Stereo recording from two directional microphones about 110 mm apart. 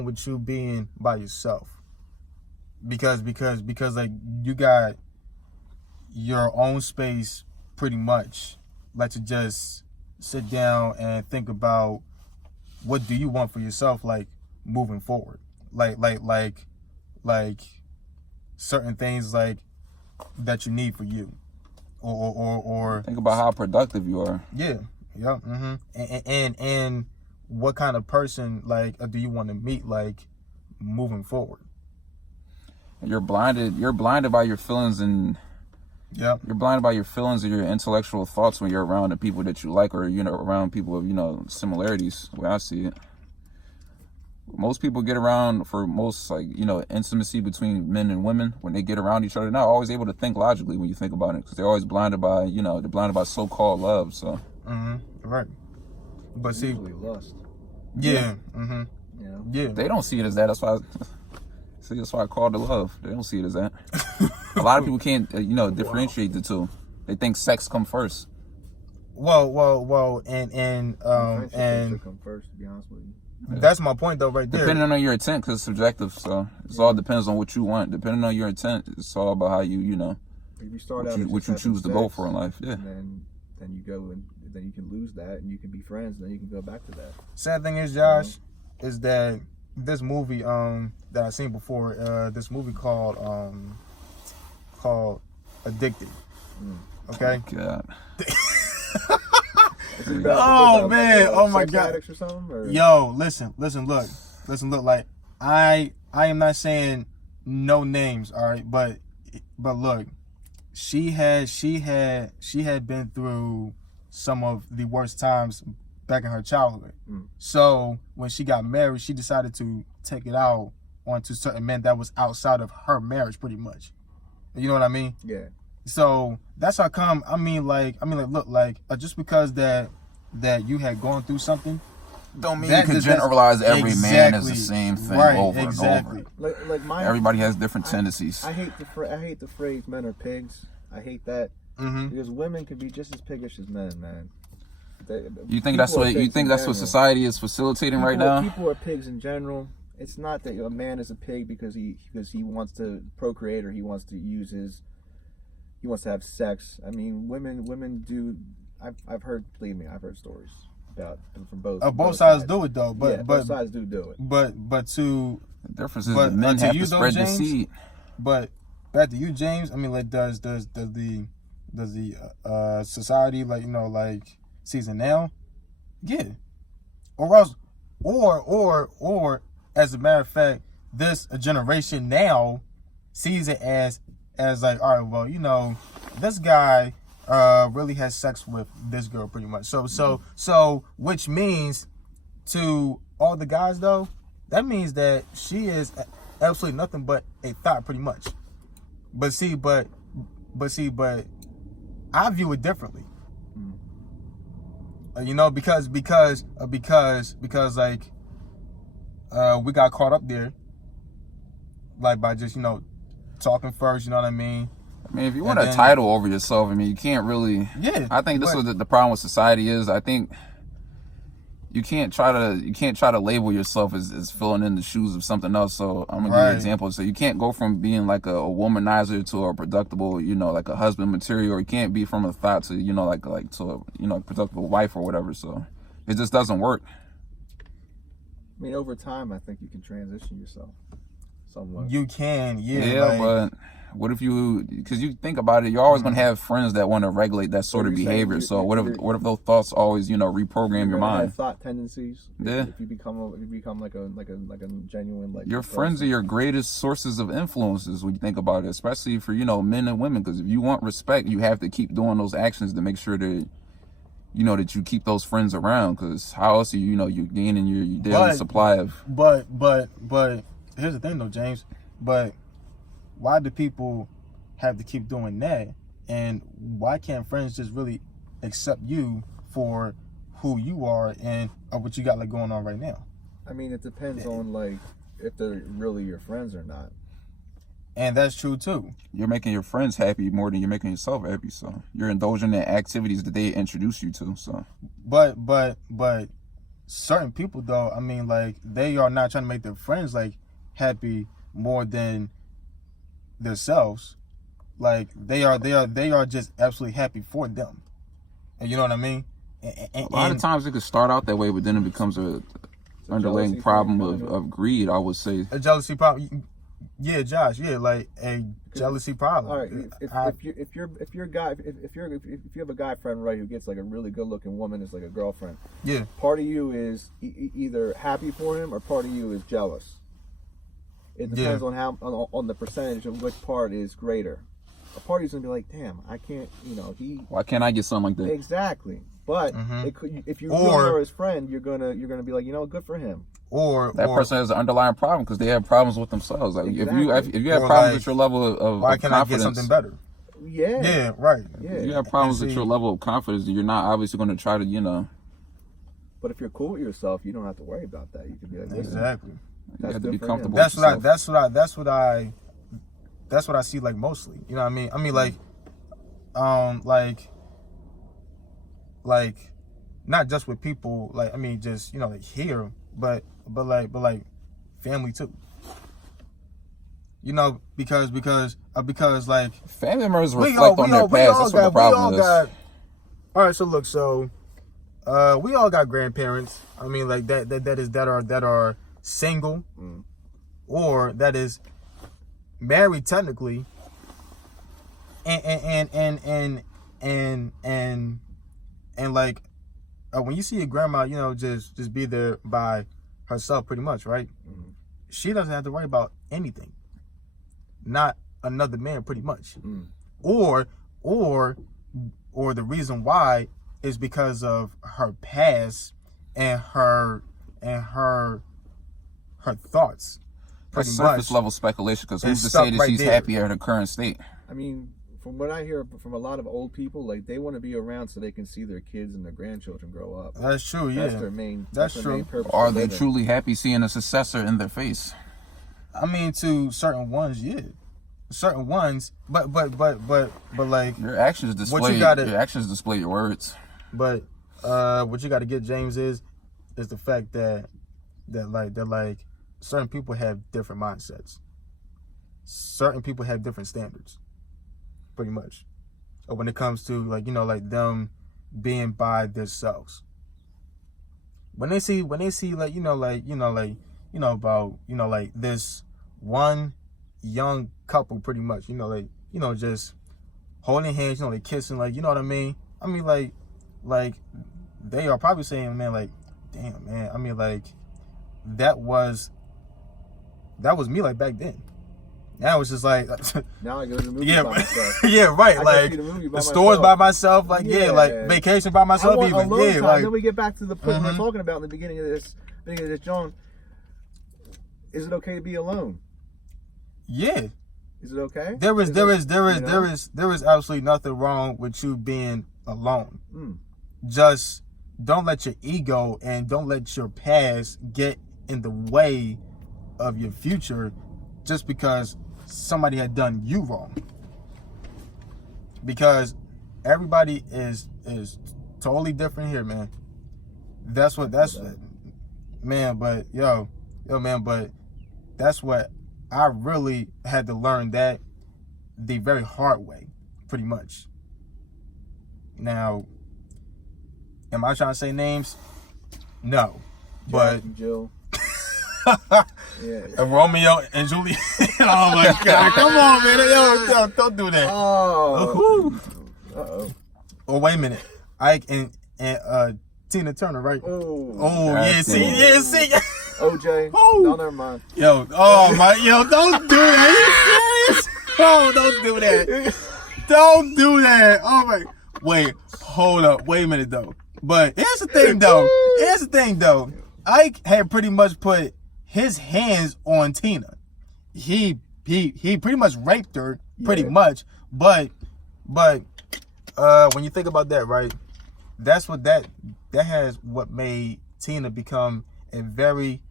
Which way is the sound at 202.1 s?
25° left (ahead or behind).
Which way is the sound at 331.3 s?
20° left (ahead or behind).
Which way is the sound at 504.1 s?
25° left (ahead or behind).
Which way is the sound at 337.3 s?
30° right (ahead or behind).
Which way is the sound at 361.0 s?
25° left (ahead or behind).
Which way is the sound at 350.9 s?
25° left (ahead or behind).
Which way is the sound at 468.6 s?
25° left (ahead or behind).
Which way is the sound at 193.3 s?
25° left (ahead or behind).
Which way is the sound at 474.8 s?
25° left (ahead or behind).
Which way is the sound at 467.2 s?
25° left (ahead or behind).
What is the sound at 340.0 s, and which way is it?
Speech, 15° left (ahead or behind).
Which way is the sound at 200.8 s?
25° left (ahead or behind).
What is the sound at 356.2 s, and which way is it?
Speech, 15° left (ahead or behind).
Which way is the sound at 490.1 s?
15° left (ahead or behind).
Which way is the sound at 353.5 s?
40° right (ahead or behind).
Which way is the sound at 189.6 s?
25° left (ahead or behind).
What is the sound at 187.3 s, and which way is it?
Speech, 25° left (ahead or behind).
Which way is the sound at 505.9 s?
25° left (ahead or behind).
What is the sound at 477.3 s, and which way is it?
A man's voice, 25° left (ahead or behind).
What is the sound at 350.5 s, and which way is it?
Speech, 15° left (ahead or behind).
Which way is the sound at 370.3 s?
25° left (ahead or behind).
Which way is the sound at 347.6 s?
30° right (ahead or behind).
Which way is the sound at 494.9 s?
15° left (ahead or behind).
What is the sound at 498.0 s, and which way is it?
Speech, 15° left (ahead or behind).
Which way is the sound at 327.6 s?
15° left (ahead or behind).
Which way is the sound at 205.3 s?
25° left (ahead or behind).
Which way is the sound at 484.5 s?
25° left (ahead or behind).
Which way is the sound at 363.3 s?
25° left (ahead or behind).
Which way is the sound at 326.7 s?
15° left (ahead or behind).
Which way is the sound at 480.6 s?
25° left (ahead or behind).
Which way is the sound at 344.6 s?
20° right (ahead or behind).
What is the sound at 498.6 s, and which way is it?
Speech, 25° left (ahead or behind).